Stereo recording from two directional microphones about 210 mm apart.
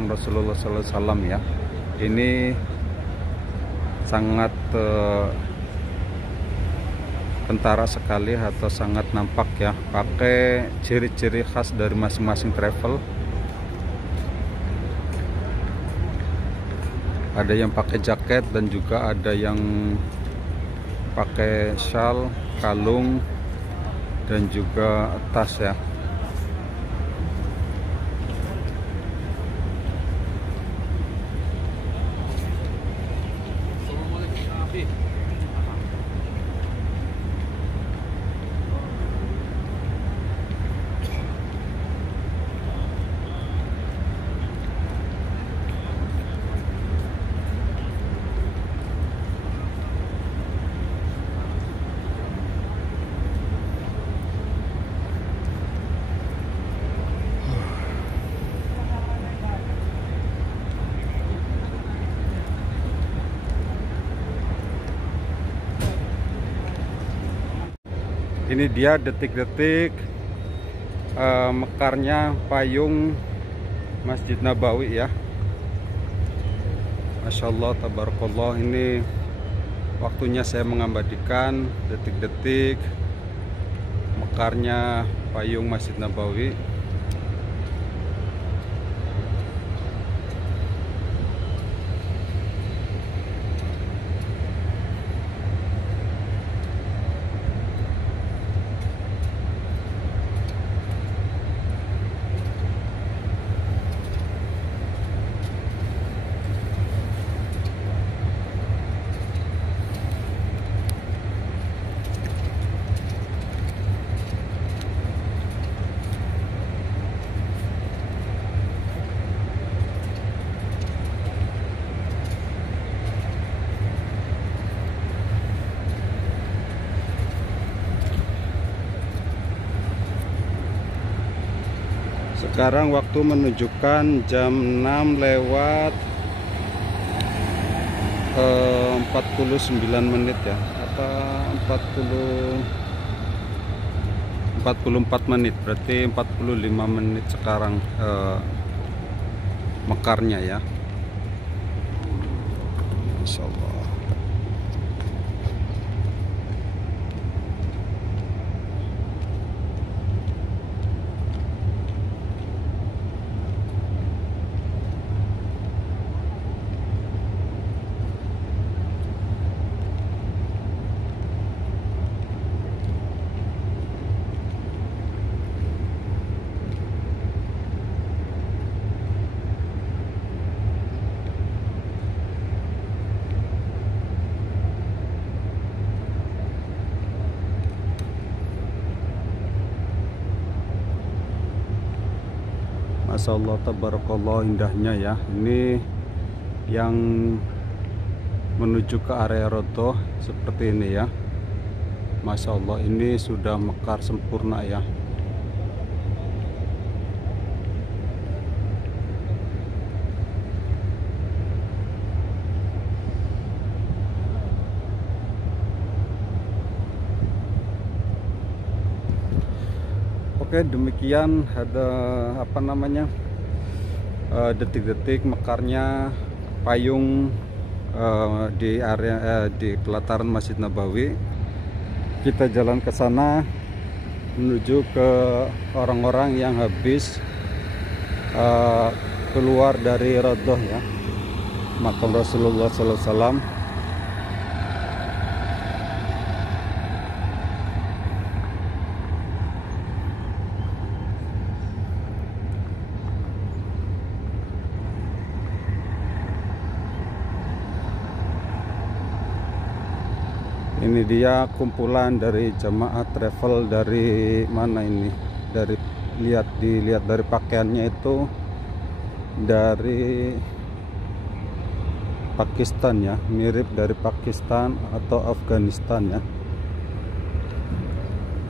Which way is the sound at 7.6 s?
5° left (ahead or behind).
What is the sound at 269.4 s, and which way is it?
Speech, 15° left (ahead or behind).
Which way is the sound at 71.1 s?
5° left (ahead or behind).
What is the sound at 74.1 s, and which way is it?
Speech, 10° left (ahead or behind).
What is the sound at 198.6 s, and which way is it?
Speech, 5° left (ahead or behind).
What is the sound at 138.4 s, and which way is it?
Vehicle, 30° left (ahead or behind).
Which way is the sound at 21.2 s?
10° left (ahead or behind).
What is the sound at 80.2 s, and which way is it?
Speech, 5° left (ahead or behind).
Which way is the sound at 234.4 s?
10° left (ahead or behind).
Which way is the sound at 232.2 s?
Centre (ahead or behind).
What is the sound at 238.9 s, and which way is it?
Speech, 55° left (ahead or behind).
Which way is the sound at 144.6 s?
25° left (ahead or behind).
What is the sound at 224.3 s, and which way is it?
Speech, 5° left (ahead or behind).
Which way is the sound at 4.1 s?
10° left (ahead or behind).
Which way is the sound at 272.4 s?
15° left (ahead or behind).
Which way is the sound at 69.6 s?
5° left (ahead or behind).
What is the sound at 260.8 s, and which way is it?
Speech, 10° left (ahead or behind).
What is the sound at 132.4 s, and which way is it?
Speech, 30° left (ahead or behind).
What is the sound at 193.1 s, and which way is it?
Speech, 20° left (ahead or behind).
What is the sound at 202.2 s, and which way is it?
Speech, centre (ahead or behind).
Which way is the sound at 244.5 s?
5° left (ahead or behind).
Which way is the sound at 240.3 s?
50° left (ahead or behind).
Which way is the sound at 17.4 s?
5° left (ahead or behind).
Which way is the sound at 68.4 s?
5° left (ahead or behind).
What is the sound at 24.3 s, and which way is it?
Speech, 5° left (ahead or behind).